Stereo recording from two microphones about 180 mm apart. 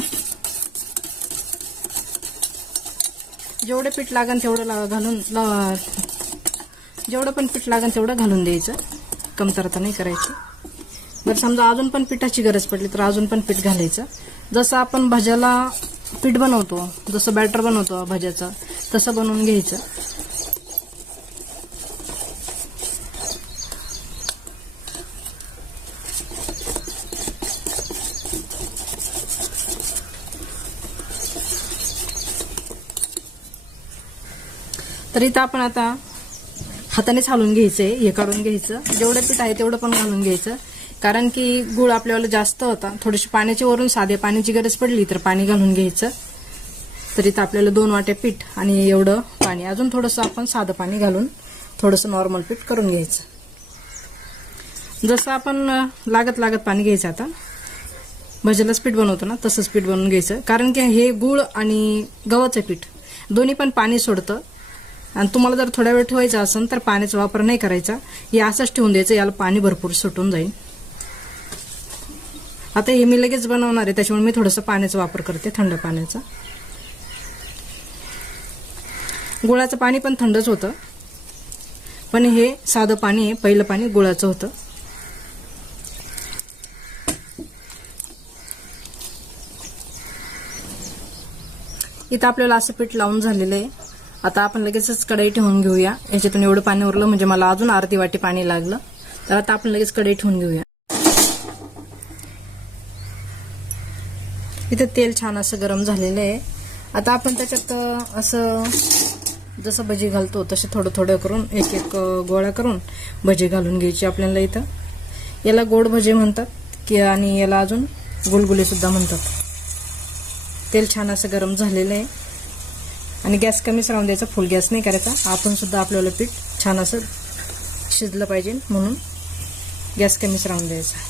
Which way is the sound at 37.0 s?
10° right (ahead or behind).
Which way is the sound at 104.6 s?
Centre (ahead or behind).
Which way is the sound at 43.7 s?
Centre (ahead or behind).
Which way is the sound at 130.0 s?
10° left (ahead or behind).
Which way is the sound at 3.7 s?
Centre (ahead or behind).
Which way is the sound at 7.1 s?
5° right (ahead or behind).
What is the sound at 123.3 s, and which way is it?
Speech, 10° left (ahead or behind).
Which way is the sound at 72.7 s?
Centre (ahead or behind).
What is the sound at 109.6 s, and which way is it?
Speech, 10° right (ahead or behind).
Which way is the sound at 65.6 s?
Centre (ahead or behind).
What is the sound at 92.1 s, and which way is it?
Speech, 15° right (ahead or behind).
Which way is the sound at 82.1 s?
Centre (ahead or behind).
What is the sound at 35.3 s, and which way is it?
A woman's voice, 5° right (ahead or behind).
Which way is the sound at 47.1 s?
5° right (ahead or behind).